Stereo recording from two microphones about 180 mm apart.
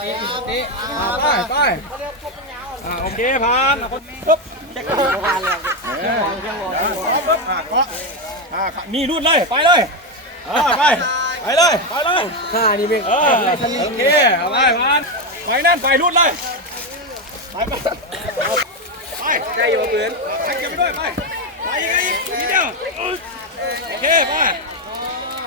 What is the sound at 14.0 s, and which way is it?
Speech, 70° left (ahead or behind).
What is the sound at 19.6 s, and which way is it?
Speech, 75° right (ahead or behind).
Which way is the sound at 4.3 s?
50° right (ahead or behind).